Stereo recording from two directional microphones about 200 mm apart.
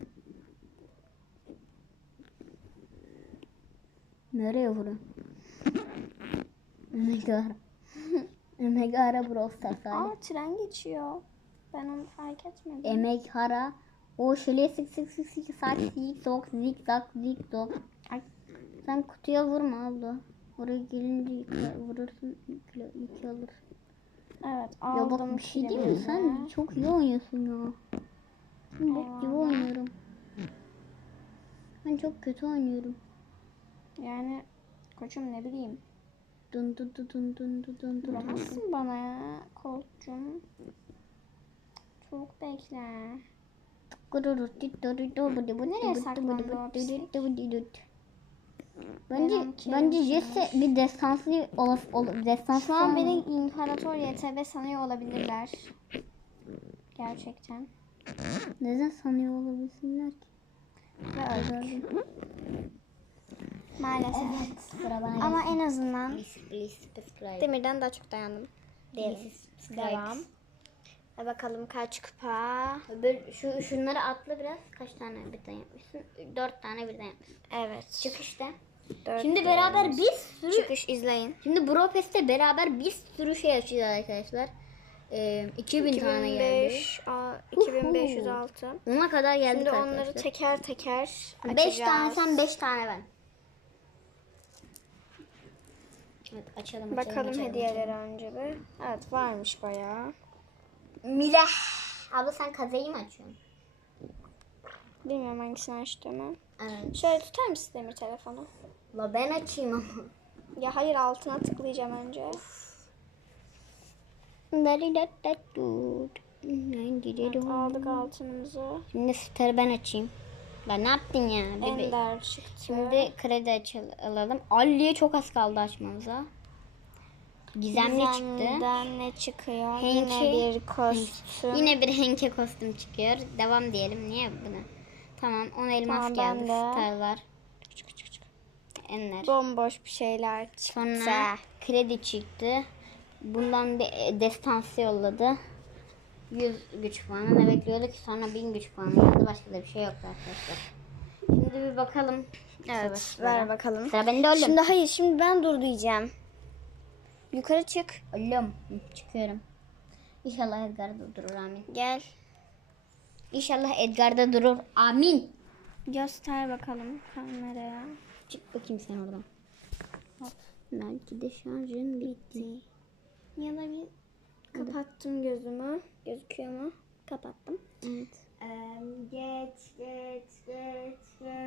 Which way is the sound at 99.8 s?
35° right (ahead or behind).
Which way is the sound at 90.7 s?
15° right (ahead or behind).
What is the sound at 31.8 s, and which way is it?
Speech, 20° left (ahead or behind).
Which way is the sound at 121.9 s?
20° right (ahead or behind).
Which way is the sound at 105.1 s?
30° right (ahead or behind).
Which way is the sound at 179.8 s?
35° left (ahead or behind).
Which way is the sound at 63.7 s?
15° left (ahead or behind).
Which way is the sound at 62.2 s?
35° left (ahead or behind).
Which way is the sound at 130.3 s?
20° right (ahead or behind).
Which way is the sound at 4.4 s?
15° left (ahead or behind).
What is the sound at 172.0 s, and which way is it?
A woman's voice, 15° left (ahead or behind).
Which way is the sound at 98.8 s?
10° right (ahead or behind).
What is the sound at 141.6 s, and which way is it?
A woman's voice, 40° left (ahead or behind).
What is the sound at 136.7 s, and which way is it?
Speech, 40° left (ahead or behind).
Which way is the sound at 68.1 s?
50° left (ahead or behind).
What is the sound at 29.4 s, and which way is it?
Speech, 45° left (ahead or behind).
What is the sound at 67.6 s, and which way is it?
A woman's voice, 45° left (ahead or behind).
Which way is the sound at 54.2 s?
20° left (ahead or behind).